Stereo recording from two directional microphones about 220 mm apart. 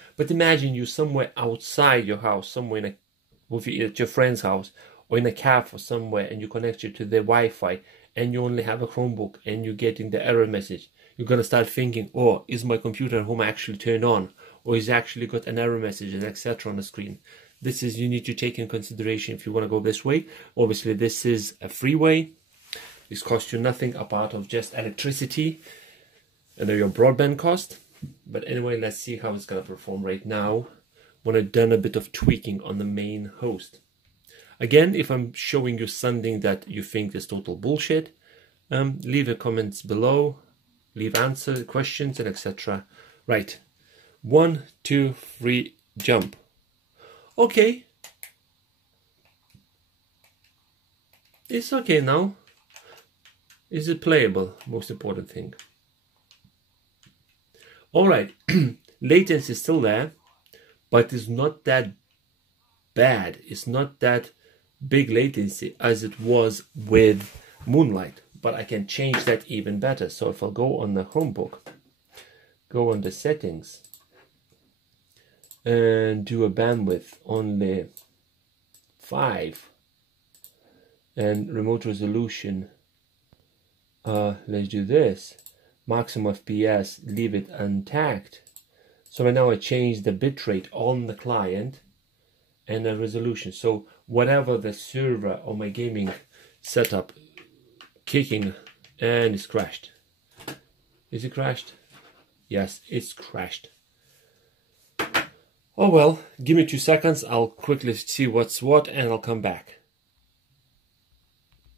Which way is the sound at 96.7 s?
50° right (ahead or behind).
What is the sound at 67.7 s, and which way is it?
Speech, 45° right (ahead or behind).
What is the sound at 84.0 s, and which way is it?
Speech, 50° right (ahead or behind).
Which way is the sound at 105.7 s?
30° right (ahead or behind).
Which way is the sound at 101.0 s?
50° right (ahead or behind).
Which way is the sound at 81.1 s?
50° right (ahead or behind).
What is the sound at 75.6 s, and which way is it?
Speech, 45° right (ahead or behind).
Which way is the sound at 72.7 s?
50° right (ahead or behind).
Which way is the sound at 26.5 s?
55° right (ahead or behind).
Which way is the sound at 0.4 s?
50° right (ahead or behind).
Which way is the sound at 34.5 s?
55° right (ahead or behind).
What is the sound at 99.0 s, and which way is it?
Speech, 55° right (ahead or behind).